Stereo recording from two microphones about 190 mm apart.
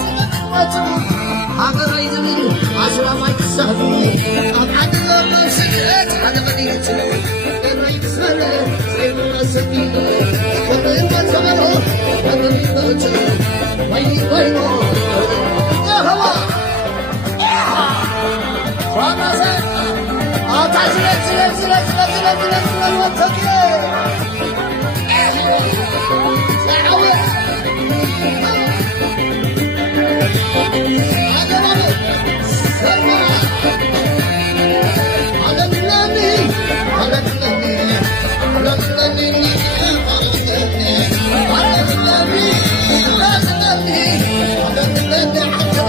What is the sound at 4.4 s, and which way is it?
Music, 60° right (ahead or behind).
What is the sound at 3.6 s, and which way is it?
Music, 40° right (ahead or behind).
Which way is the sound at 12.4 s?
60° right (ahead or behind).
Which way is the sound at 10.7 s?
45° right (ahead or behind).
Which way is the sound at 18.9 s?
10° left (ahead or behind).